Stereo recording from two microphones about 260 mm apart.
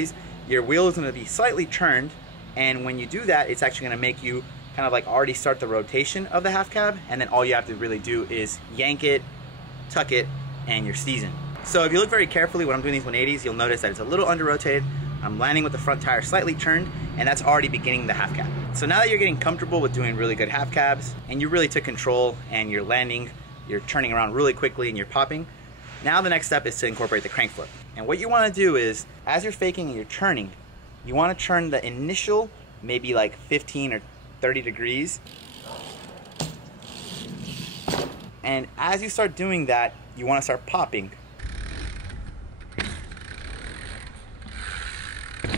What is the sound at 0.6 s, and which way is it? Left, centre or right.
Speech, centre.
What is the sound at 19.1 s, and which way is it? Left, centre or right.
Speech, centre.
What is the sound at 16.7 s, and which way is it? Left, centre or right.
Speech, centre.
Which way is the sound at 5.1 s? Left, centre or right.
Centre.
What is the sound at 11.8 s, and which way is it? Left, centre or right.
Speech, centre.